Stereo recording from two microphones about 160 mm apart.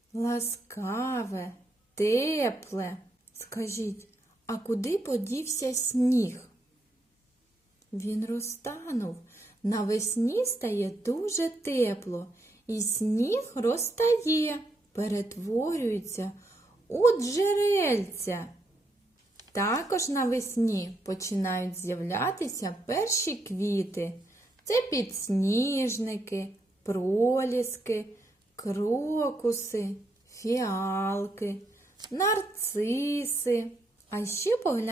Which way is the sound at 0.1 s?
20° left (ahead or behind).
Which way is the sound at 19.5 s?
20° left (ahead or behind).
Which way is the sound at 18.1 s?
15° left (ahead or behind).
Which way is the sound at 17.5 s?
15° left (ahead or behind).